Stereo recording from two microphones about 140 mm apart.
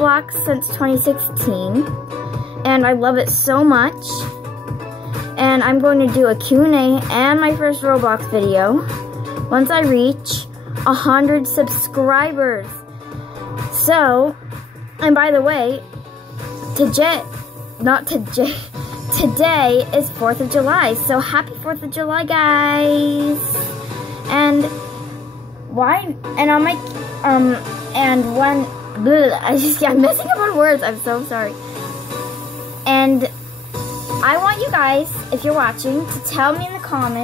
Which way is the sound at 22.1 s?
40° right (ahead or behind).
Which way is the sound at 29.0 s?
35° right (ahead or behind).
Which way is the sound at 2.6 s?
40° right (ahead or behind).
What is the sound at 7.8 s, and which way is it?
Speech, 15° right (ahead or behind).